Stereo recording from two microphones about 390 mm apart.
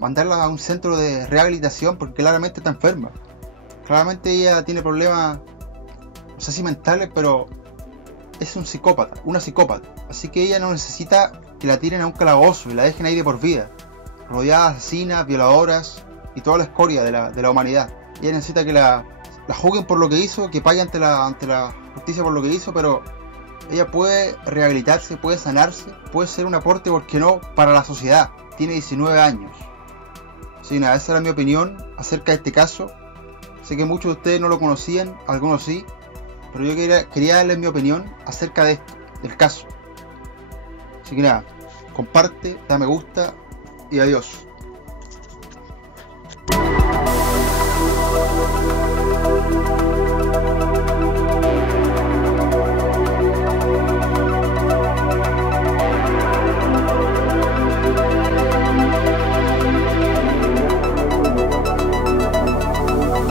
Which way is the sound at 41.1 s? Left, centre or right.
Right.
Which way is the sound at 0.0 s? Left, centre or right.
Right.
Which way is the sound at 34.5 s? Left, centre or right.
Right.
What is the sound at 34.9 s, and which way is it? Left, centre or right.
Speech, right.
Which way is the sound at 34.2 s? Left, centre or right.
Right.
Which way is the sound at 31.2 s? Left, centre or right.
Right.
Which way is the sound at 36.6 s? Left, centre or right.
Right.